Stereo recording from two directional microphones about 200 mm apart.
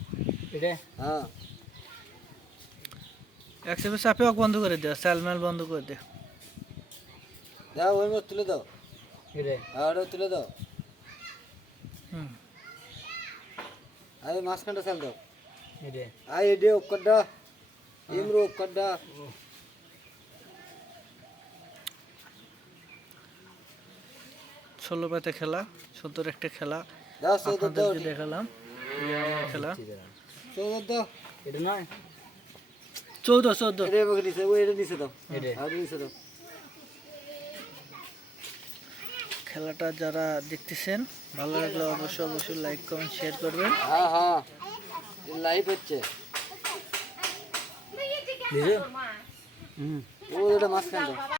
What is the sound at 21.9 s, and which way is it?
Bird, centre (ahead or behind).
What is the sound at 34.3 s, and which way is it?
Speech, 5° left (ahead or behind).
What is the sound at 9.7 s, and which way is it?
Speech, 25° left (ahead or behind).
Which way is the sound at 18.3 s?
15° left (ahead or behind).